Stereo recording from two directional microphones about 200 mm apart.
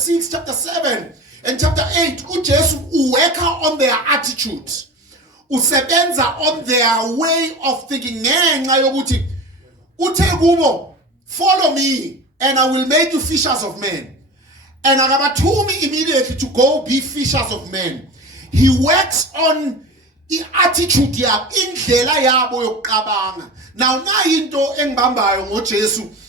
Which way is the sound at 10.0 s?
15° right (ahead or behind).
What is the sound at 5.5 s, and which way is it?
A woman's voice, 15° right (ahead or behind).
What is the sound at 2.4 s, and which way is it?
A woman's voice, 20° right (ahead or behind).